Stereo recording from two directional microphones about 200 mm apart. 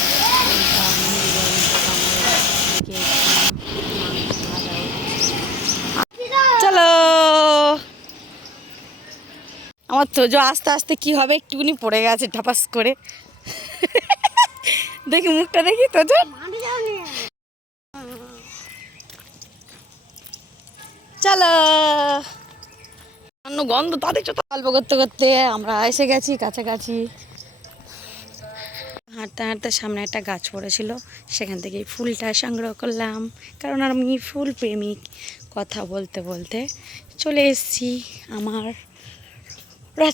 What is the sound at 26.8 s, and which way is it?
Speech, 35° right (ahead or behind).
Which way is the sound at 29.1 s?
Centre (ahead or behind).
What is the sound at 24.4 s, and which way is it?
Speech, 20° right (ahead or behind).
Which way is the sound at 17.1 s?
10° right (ahead or behind).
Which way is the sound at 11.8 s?
15° right (ahead or behind).